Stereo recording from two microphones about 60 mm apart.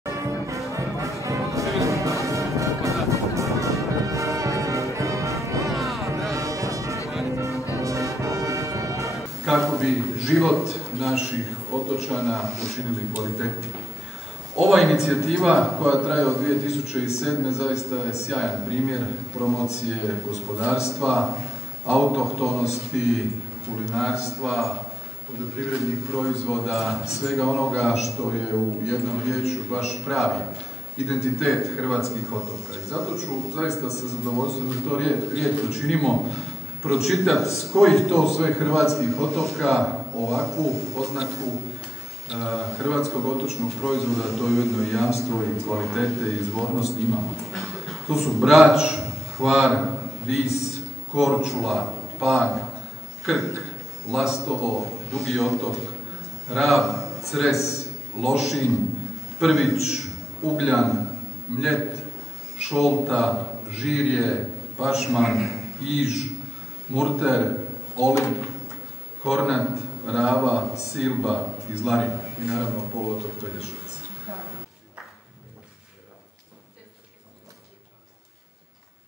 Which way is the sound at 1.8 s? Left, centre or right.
Right.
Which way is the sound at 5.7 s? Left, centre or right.
Centre.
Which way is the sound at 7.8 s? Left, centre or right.
Right.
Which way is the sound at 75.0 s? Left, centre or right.
Centre.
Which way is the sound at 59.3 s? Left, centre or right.
Centre.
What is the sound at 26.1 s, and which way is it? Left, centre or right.
A man's voice, centre.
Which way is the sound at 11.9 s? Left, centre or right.
Centre.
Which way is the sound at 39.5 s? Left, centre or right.
Centre.